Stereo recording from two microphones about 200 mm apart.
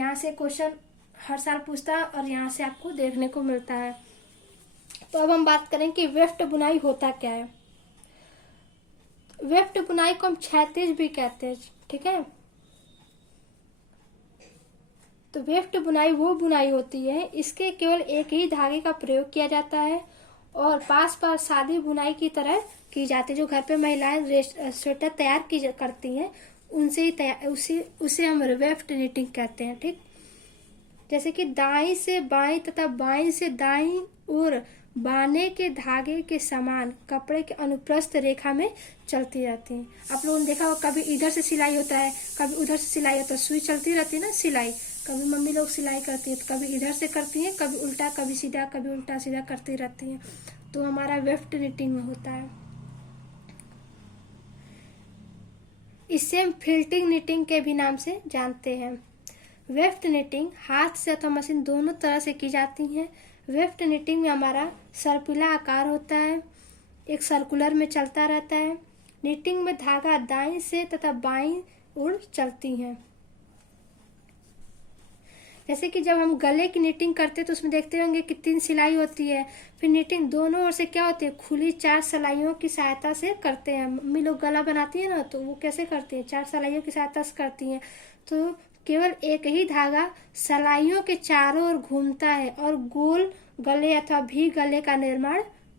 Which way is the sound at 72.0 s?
50° left (ahead or behind).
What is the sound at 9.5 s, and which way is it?
A woman's voice, 50° left (ahead or behind).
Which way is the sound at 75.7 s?
50° left (ahead or behind).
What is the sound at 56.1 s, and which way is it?
A woman's voice, 50° left (ahead or behind).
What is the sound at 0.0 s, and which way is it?
A woman's voice, 40° left (ahead or behind).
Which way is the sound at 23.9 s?
50° left (ahead or behind).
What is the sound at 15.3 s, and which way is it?
A woman's voice, 50° left (ahead or behind).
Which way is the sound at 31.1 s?
45° left (ahead or behind).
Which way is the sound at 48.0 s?
55° left (ahead or behind).